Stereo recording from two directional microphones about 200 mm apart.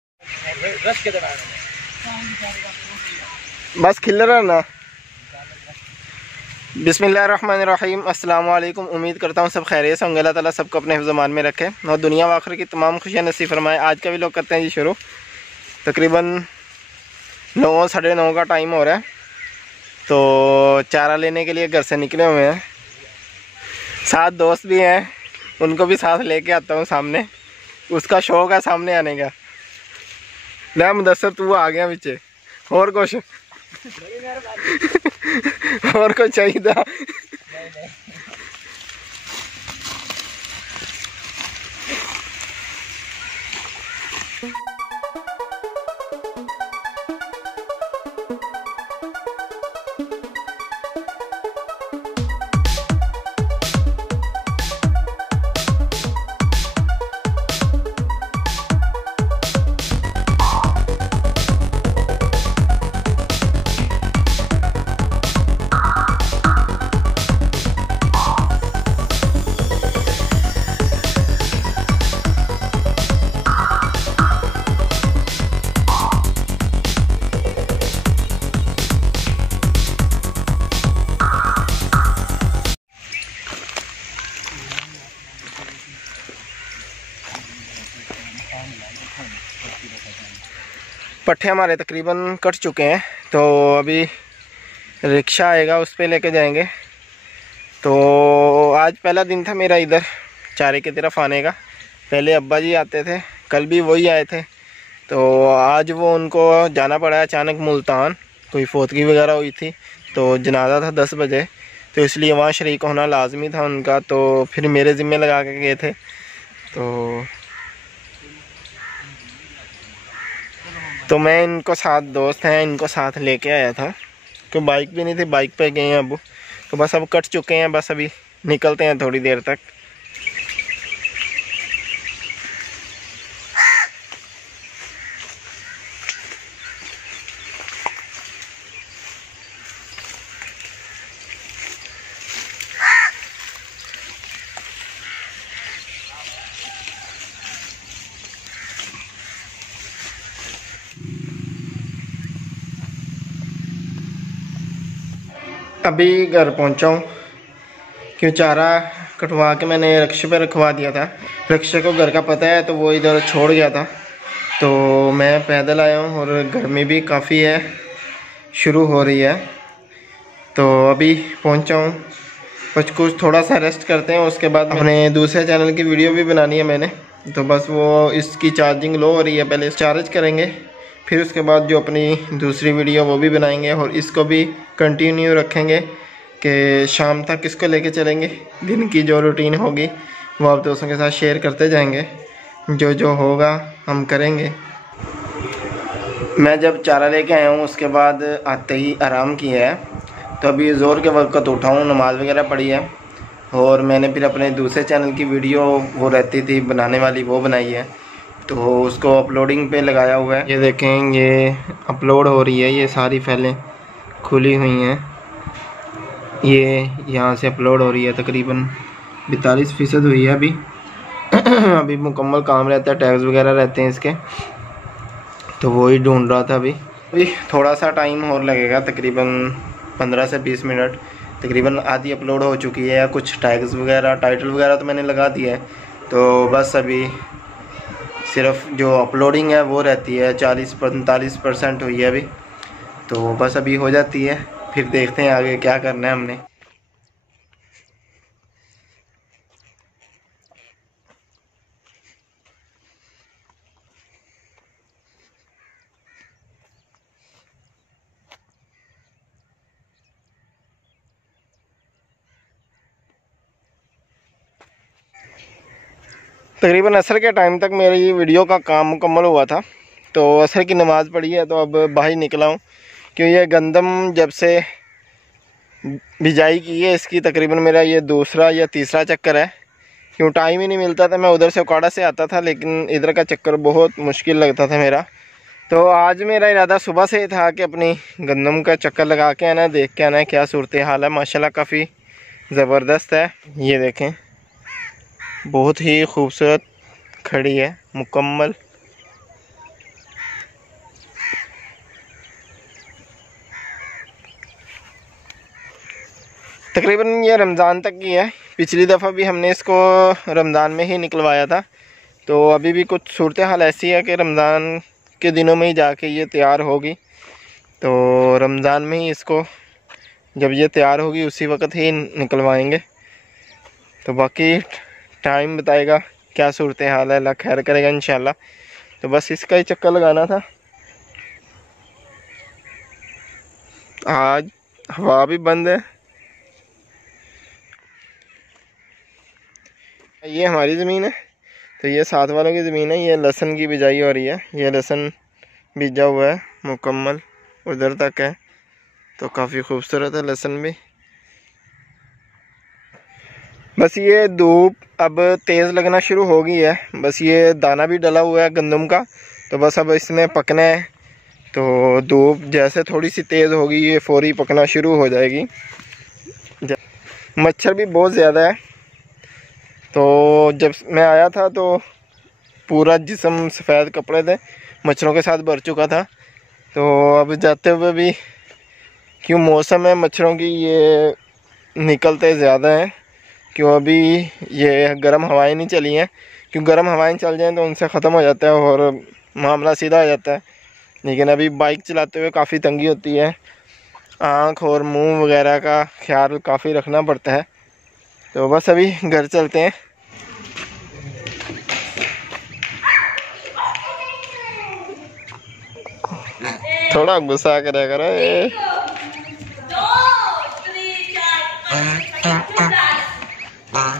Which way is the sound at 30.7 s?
5° right (ahead or behind).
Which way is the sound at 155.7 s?
5° right (ahead or behind).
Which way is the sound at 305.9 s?
Centre (ahead or behind).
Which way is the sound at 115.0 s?
Centre (ahead or behind).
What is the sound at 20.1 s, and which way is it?
Speech, centre (ahead or behind).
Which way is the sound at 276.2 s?
Centre (ahead or behind).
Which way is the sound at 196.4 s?
5° right (ahead or behind).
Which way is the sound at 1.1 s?
55° right (ahead or behind).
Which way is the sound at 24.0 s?
Centre (ahead or behind).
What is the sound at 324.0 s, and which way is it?
Speech, 10° right (ahead or behind).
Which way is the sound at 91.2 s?
5° right (ahead or behind).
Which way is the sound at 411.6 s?
30° right (ahead or behind).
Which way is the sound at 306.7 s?
Centre (ahead or behind).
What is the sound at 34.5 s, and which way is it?
Speech, 10° right (ahead or behind).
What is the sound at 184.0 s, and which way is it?
Speech, 5° right (ahead or behind).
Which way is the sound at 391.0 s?
5° right (ahead or behind).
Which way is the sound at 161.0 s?
5° right (ahead or behind).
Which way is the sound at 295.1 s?
10° right (ahead or behind).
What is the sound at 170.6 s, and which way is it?
Mantra, 5° right (ahead or behind).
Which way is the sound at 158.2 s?
5° right (ahead or behind).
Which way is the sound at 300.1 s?
25° right (ahead or behind).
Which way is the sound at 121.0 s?
5° right (ahead or behind).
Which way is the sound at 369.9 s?
5° right (ahead or behind).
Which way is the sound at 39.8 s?
Centre (ahead or behind).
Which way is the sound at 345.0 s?
15° right (ahead or behind).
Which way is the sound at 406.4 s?
Centre (ahead or behind).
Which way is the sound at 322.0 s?
5° right (ahead or behind).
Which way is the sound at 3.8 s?
10° right (ahead or behind).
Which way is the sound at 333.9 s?
5° right (ahead or behind).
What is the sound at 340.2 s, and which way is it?
Speech, 5° right (ahead or behind).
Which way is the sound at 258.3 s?
10° right (ahead or behind).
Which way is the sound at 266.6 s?
Centre (ahead or behind).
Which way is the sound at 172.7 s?
5° right (ahead or behind).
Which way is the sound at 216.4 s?
Centre (ahead or behind).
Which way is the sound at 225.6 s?
5° left (ahead or behind).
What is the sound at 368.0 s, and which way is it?
Speech, 10° right (ahead or behind).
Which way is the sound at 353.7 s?
10° right (ahead or behind).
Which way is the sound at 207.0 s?
5° right (ahead or behind).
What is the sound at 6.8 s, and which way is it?
Speech, 5° right (ahead or behind).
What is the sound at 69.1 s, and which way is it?
Music, centre (ahead or behind).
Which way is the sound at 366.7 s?
5° right (ahead or behind).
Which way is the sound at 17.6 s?
5° right (ahead or behind).